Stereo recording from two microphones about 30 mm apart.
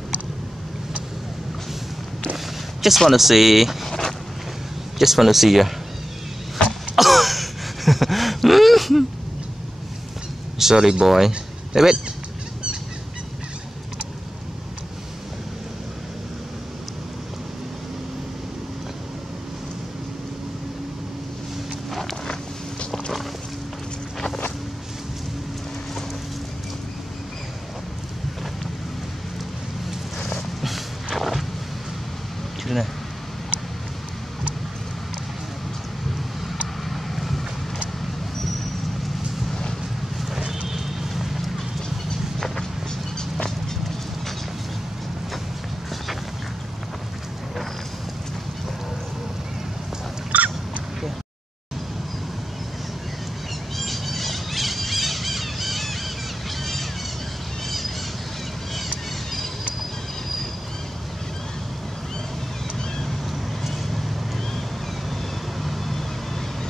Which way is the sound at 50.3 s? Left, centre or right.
Right.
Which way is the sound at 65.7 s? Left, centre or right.
Centre.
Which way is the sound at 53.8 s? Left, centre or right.
Centre.